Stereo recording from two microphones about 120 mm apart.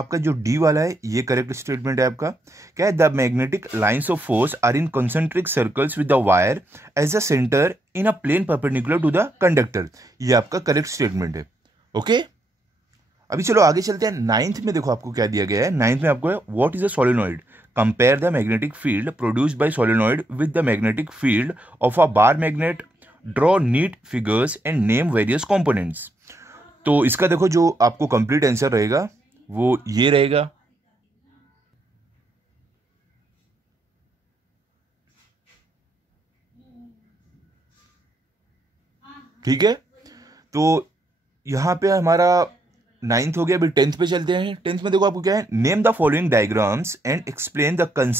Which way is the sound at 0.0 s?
25° right (ahead or behind).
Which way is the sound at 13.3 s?
25° right (ahead or behind).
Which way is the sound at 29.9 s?
45° right (ahead or behind).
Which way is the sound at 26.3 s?
25° right (ahead or behind).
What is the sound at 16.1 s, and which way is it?
Speech, 15° right (ahead or behind).